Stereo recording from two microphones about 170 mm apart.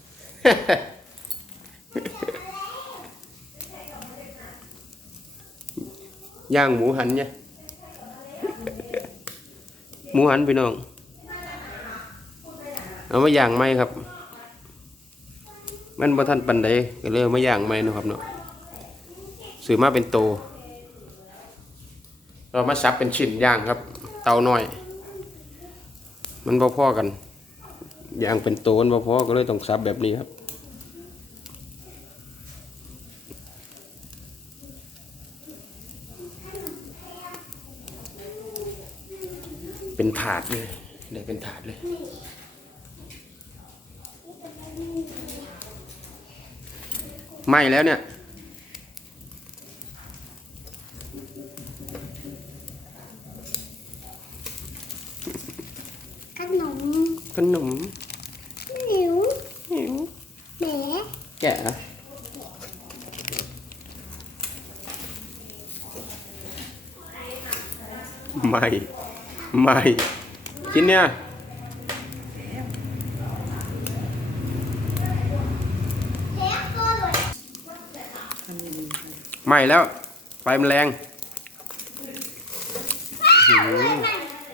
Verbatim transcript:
ย่างหมูหันเนี่ยหมูหันพี่น้องเอามาย่างไหมครับมันบ่ทันปันใดก็เลยมาย่างไหมนะครับเนาะซื้อมาเป็นโตเรามาซับเป็นชิ้นย่างครับเตาน้อยมันพอๆกันย่างเป็นโตมันพอๆก็เลยต้องซับแบบนี้ครับเป็นถาดเลยได้เป็นถาดเลยไหม้แล้วเนี่ยขนมขนมหิวหิวแหมแกะไม่ไม่กินเนี่ยไม่แล้วไฟมันแรง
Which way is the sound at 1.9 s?
Centre (ahead or behind).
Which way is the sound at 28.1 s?
20° left (ahead or behind).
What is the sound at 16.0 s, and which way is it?
A man's voice, 10° left (ahead or behind).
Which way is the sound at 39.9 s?
10° left (ahead or behind).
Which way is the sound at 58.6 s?
65° left (ahead or behind).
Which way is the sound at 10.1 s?
5° left (ahead or behind).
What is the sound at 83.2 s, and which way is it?
Children playing, 75° left (ahead or behind).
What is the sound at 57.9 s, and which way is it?
Crumpling, 75° left (ahead or behind).